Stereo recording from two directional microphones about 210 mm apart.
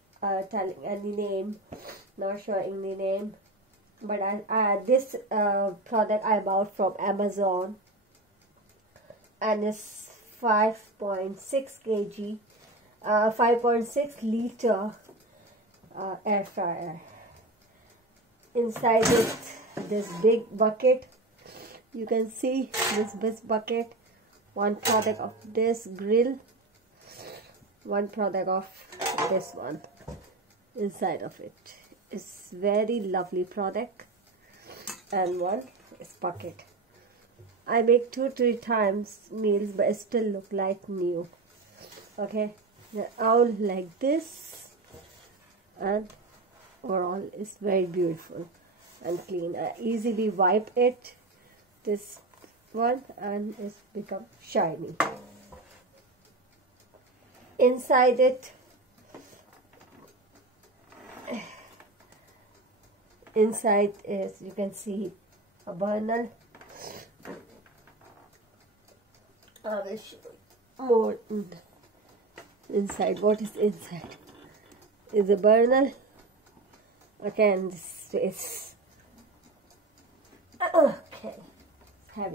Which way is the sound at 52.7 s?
45° right (ahead or behind).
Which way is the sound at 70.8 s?
30° right (ahead or behind).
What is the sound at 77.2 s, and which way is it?
Speech, 45° right (ahead or behind).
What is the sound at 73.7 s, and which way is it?
Speech, 45° right (ahead or behind).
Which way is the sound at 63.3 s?
40° right (ahead or behind).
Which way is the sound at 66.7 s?
45° right (ahead or behind).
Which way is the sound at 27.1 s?
45° right (ahead or behind).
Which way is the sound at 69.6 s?
20° right (ahead or behind).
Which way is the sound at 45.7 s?
45° right (ahead or behind).